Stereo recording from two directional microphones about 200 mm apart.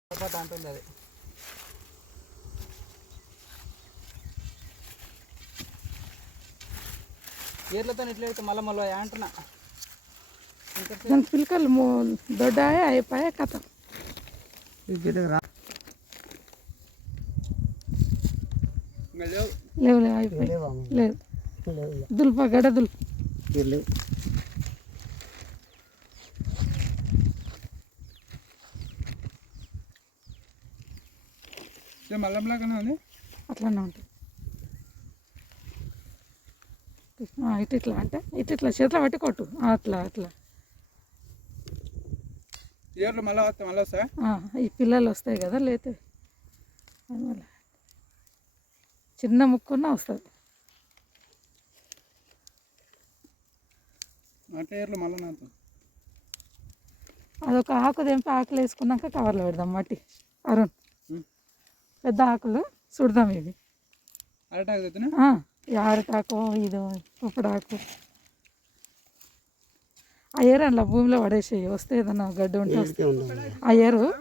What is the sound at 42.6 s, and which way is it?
Speech, 65° right (ahead or behind).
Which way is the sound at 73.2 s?
55° right (ahead or behind).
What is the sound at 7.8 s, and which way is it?
Speech, 20° right (ahead or behind).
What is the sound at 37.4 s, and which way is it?
Speech, centre (ahead or behind).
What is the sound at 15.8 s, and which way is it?
Crumpling, 50° left (ahead or behind).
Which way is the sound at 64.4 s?
50° right (ahead or behind).